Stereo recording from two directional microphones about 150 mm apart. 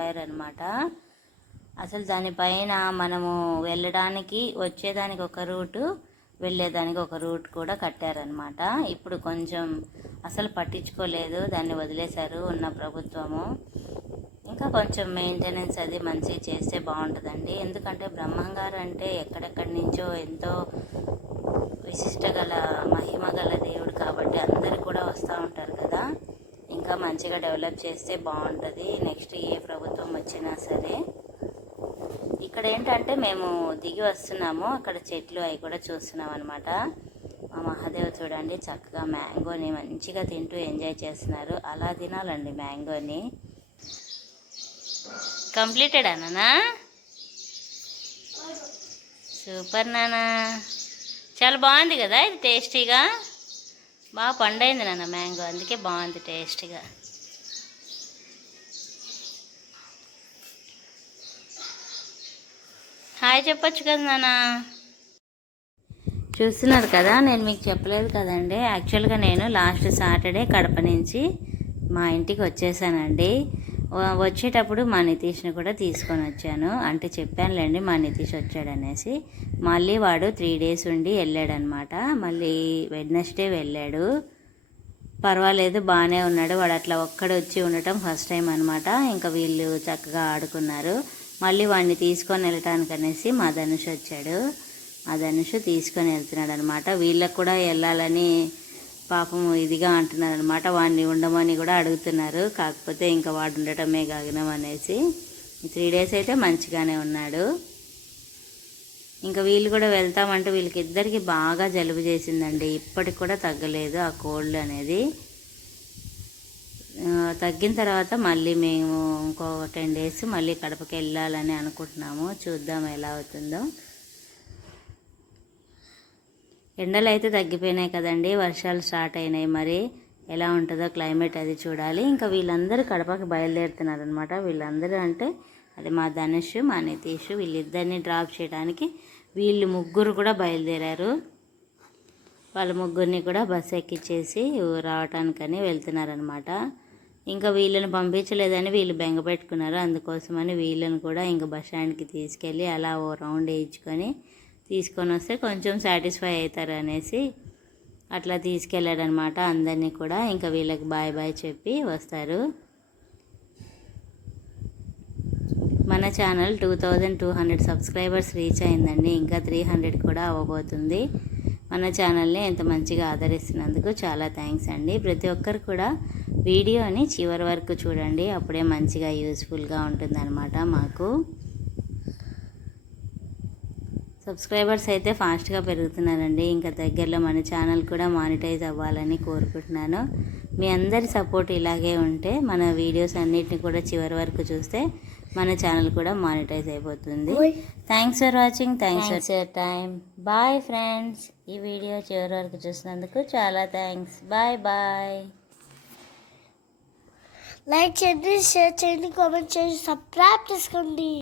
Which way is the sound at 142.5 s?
10° left (ahead or behind).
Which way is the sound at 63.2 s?
5° right (ahead or behind).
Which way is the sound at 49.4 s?
Centre (ahead or behind).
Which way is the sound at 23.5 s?
15° left (ahead or behind).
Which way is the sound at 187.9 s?
15° left (ahead or behind).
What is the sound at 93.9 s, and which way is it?
Speech, 20° left (ahead or behind).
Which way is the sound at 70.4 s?
10° left (ahead or behind).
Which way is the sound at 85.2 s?
15° left (ahead or behind).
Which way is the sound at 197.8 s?
30° left (ahead or behind).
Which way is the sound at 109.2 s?
15° left (ahead or behind).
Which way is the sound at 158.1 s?
15° left (ahead or behind).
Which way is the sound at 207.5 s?
60° left (ahead or behind).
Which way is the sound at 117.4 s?
15° left (ahead or behind).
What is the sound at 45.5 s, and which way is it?
A woman's voice, centre (ahead or behind).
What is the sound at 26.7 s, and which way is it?
Speech, 20° left (ahead or behind).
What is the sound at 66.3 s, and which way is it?
A woman's voice, 15° left (ahead or behind).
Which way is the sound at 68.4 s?
10° left (ahead or behind).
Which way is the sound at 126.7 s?
15° left (ahead or behind).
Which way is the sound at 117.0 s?
15° left (ahead or behind).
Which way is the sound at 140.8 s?
5° left (ahead or behind).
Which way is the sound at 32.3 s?
15° left (ahead or behind).